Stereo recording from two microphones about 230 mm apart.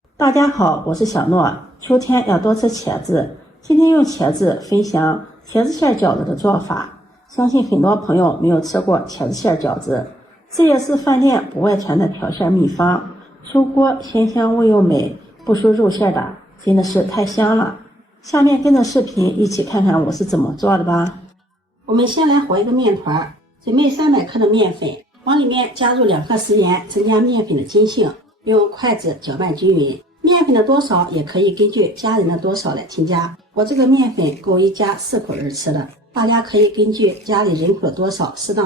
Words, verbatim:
大家好，我是小诺。秋天要多吃茄子，今天用茄子分享茄子馅饺子的做法。相信很多朋友没有吃过茄子馅饺子，这也是饭店不外传的调馅秘方。出锅鲜香味又美，不输肉馅的，真的是太香了。下面跟着视频一起看看我是怎么做的吧。我们先来和一个面团，准备三百克的面粉，往里面加入两克食盐，增加面粉的筋性，用筷子搅拌均匀。面粉的多少也可以根据家人的多少来添加，我这个面粉够一家四口人吃的，大家可以根据家里人口的多少适当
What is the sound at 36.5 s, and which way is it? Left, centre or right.
Speech, centre.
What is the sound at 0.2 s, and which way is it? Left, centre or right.
Speech, centre.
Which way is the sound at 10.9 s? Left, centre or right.
Centre.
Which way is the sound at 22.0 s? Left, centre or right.
Centre.